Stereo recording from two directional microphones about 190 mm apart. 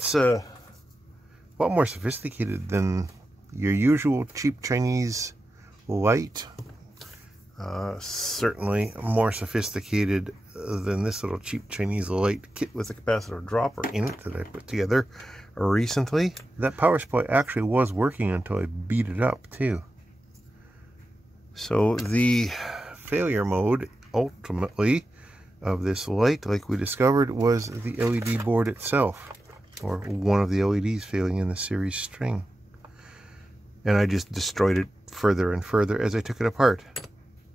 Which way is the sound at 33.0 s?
5° right (ahead or behind).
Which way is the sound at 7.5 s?
Centre (ahead or behind).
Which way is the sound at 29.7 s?
Centre (ahead or behind).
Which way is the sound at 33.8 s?
Centre (ahead or behind).